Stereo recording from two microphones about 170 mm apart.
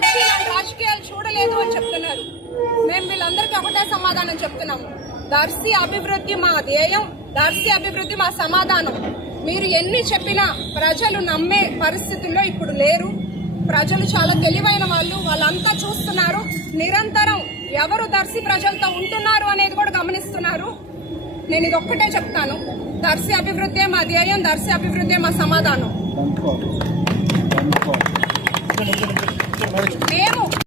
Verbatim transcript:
రాజకీయాలు చూడలేదు అని చెప్తున్నారు. మేము వీళ్ళందరికీ ఒకటే సమాధానం చెప్తున్నాము. దర్శి అభివృద్ధి మా ధ్యేయం, దర్శి అభివృద్ధి మా సమాధానం. మీరు ఎన్ని చెప్పినా ప్రజలు నమ్మే పరిస్థితుల్లో ఇప్పుడు లేరు. ప్రజలు చాలా తెలివైన వాళ్ళు, వాళ్ళంతా చూస్తున్నారు. నిరంతరం ఎవరు దర్శి ప్రజలతో ఉంటున్నారు అనేది కూడా గమనిస్తున్నారు. నేను ఇది ఒక్కటే చెప్తాను, దర్శి అభివృద్ధి మా ధ్యేయం, దర్శి అభివృద్ధి మా సమాధానం. మేము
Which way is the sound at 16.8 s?
35° left (ahead or behind).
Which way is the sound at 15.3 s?
35° left (ahead or behind).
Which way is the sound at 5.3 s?
30° left (ahead or behind).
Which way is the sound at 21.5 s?
30° left (ahead or behind).